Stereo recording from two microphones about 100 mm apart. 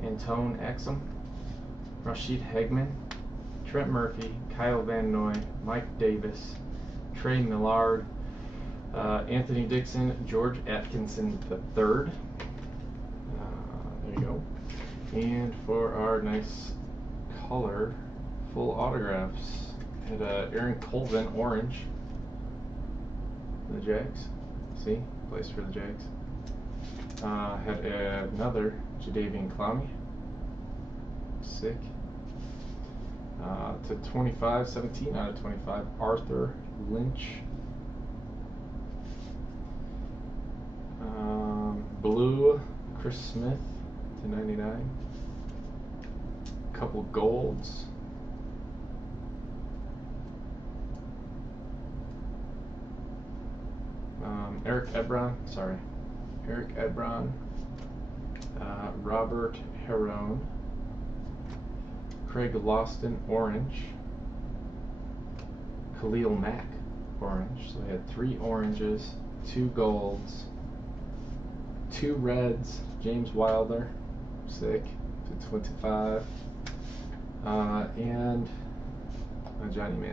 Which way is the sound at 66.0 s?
15° left (ahead or behind).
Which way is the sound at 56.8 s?
15° left (ahead or behind).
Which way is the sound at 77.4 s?
10° left (ahead or behind).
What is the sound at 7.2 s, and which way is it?
Speech, centre (ahead or behind).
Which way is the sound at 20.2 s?
15° left (ahead or behind).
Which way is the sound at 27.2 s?
10° left (ahead or behind).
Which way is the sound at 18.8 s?
5° left (ahead or behind).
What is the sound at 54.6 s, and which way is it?
Speech, 5° left (ahead or behind).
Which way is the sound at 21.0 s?
5° left (ahead or behind).